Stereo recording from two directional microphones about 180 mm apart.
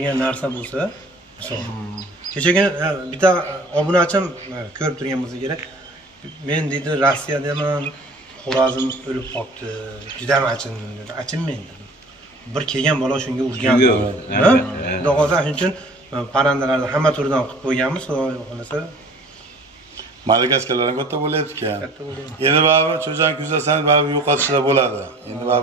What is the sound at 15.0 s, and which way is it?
A man's voice, 5° left (ahead or behind).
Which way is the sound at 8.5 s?
5° left (ahead or behind).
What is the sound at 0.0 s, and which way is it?
A man's voice, 10° left (ahead or behind).